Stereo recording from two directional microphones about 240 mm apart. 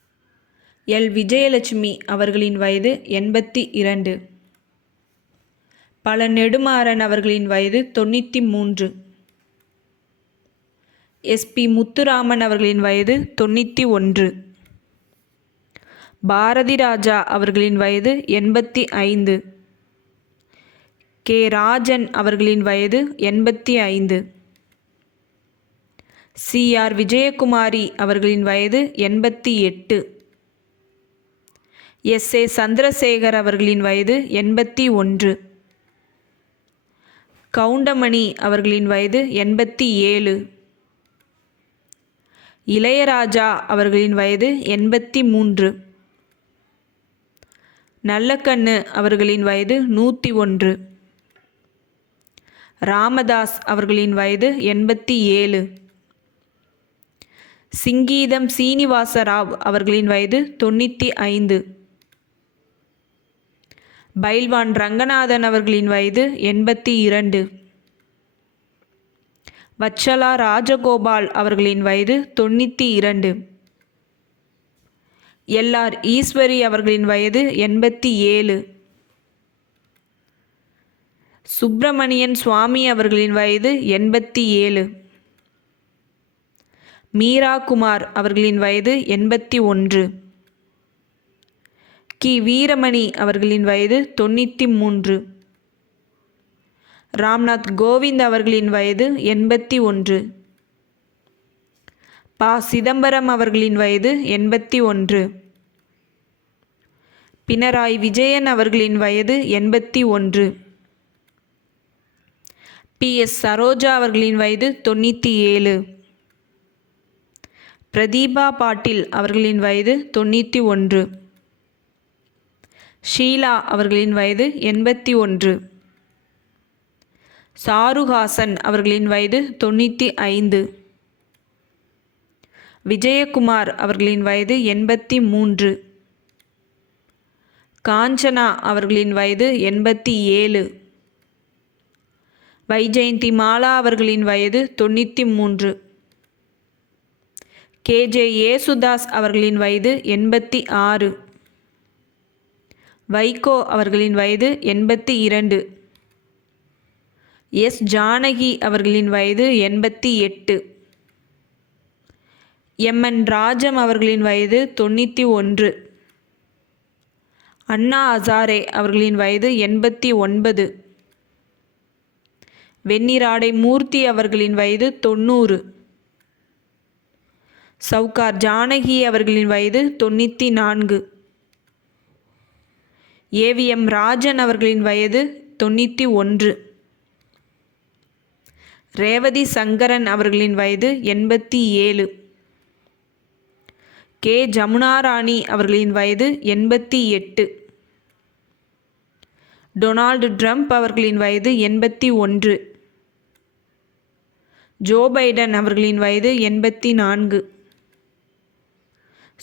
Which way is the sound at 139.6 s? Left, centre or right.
Left.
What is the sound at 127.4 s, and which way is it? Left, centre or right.
A woman's voice, left.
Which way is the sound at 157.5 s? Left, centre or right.
Left.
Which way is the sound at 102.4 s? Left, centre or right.
Left.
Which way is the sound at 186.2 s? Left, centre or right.
Left.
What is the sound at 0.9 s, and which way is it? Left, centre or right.
Speech, left.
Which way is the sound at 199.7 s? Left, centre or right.
Left.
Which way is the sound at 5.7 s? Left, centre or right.
Left.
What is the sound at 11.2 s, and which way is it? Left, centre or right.
Speech, left.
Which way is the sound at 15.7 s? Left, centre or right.
Left.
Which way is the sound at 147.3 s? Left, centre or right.
Left.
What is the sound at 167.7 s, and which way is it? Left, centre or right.
Speech, left.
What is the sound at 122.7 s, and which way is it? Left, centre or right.
A woman's voice, left.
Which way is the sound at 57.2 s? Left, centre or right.
Left.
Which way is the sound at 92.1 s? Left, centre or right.
Left.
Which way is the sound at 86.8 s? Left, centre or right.
Left.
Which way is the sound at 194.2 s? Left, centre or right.
Left.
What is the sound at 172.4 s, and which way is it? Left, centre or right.
Speech, left.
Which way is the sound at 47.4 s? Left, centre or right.
Left.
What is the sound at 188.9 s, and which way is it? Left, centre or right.
Speech, left.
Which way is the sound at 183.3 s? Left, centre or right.
Left.